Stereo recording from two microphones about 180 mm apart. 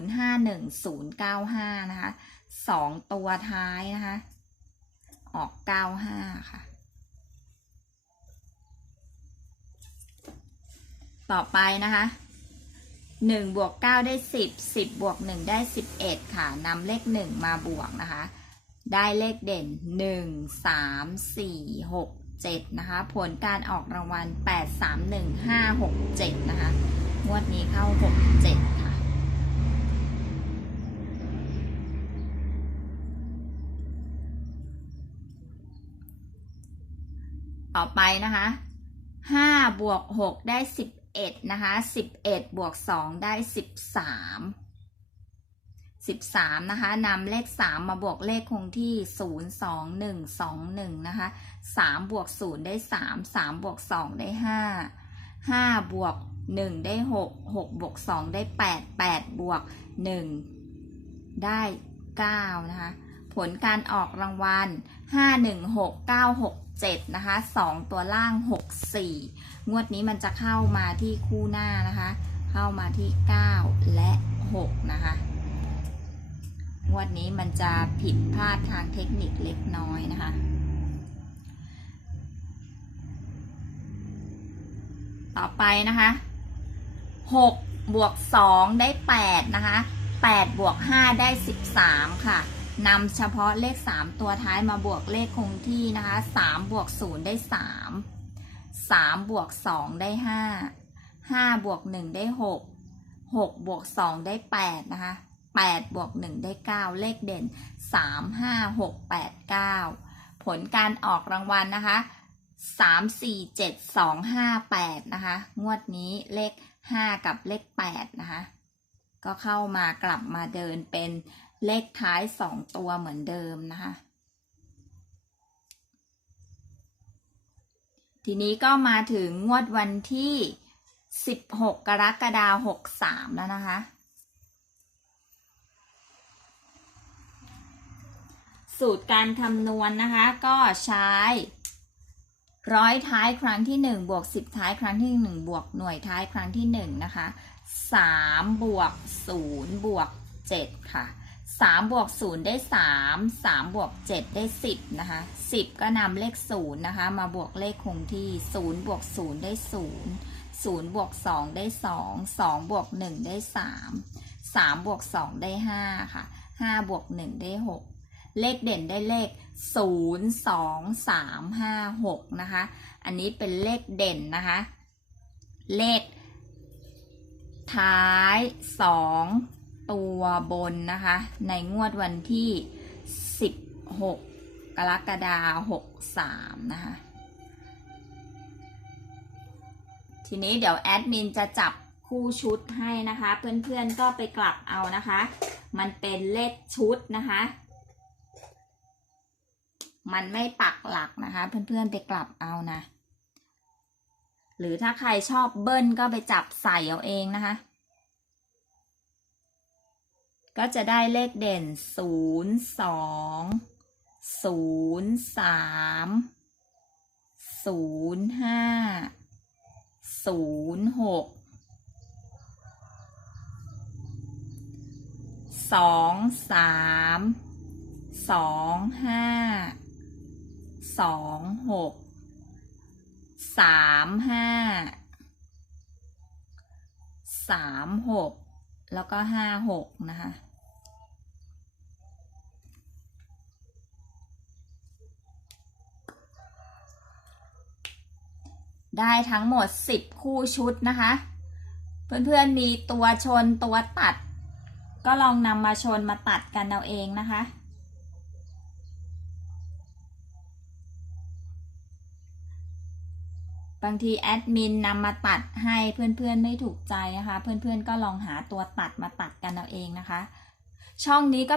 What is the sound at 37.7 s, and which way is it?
Speech, 20° left (ahead or behind).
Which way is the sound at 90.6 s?
20° left (ahead or behind).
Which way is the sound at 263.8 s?
20° left (ahead or behind).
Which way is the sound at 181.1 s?
25° left (ahead or behind).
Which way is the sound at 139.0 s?
20° left (ahead or behind).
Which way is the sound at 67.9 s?
15° left (ahead or behind).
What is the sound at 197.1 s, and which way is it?
Speech, 20° left (ahead or behind).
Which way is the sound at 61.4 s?
15° left (ahead or behind).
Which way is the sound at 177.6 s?
25° left (ahead or behind).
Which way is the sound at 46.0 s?
20° left (ahead or behind).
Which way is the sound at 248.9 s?
20° left (ahead or behind).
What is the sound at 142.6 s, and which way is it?
A woman's voice, 25° left (ahead or behind).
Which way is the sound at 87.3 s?
25° left (ahead or behind).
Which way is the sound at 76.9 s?
25° left (ahead or behind).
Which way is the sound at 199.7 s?
15° left (ahead or behind).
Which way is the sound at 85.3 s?
20° left (ahead or behind).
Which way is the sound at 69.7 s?
20° left (ahead or behind).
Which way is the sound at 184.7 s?
25° left (ahead or behind).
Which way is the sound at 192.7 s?
20° left (ahead or behind).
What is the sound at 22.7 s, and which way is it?
Speech, 20° left (ahead or behind).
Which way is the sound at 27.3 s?
25° left (ahead or behind).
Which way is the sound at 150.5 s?
30° left (ahead or behind).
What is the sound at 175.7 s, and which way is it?
A woman's voice, 25° left (ahead or behind).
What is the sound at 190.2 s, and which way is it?
Speech, 20° left (ahead or behind).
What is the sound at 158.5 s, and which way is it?
A woman's voice, 25° left (ahead or behind).